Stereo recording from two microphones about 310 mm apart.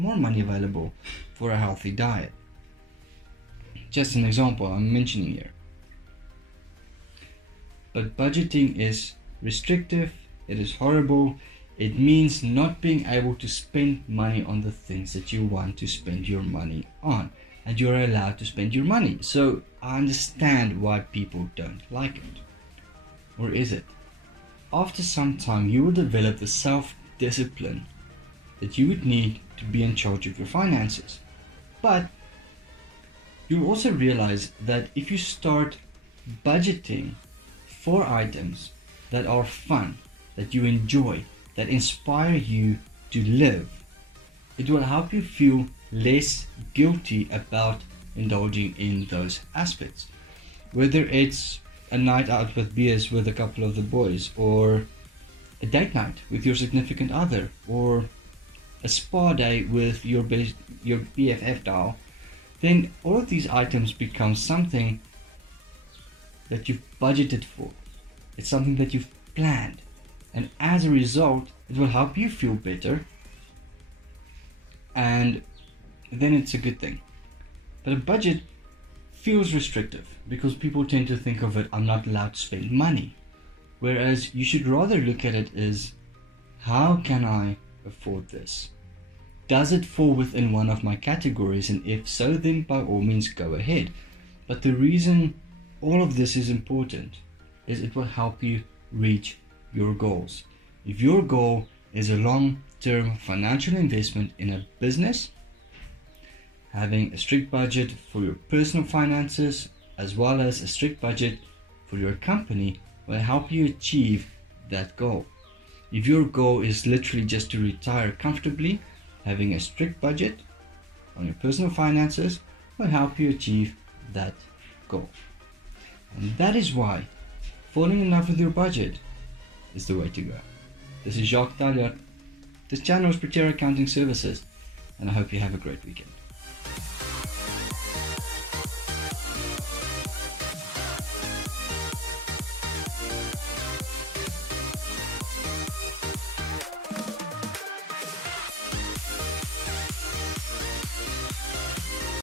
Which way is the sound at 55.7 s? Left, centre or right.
Centre.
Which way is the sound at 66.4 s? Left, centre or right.
Right.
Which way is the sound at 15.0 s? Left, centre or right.
Right.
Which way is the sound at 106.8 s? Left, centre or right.
Right.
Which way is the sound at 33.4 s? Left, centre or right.
Right.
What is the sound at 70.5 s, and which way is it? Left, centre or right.
Speech, right.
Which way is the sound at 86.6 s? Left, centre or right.
Right.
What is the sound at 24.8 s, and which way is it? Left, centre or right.
Speech, centre.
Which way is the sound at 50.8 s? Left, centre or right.
Right.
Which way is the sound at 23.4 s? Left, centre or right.
Right.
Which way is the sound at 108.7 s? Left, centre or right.
Right.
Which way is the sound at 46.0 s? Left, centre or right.
Right.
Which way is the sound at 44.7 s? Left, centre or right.
Right.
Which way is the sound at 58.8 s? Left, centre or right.
Right.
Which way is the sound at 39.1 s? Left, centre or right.
Right.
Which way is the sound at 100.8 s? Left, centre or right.
Right.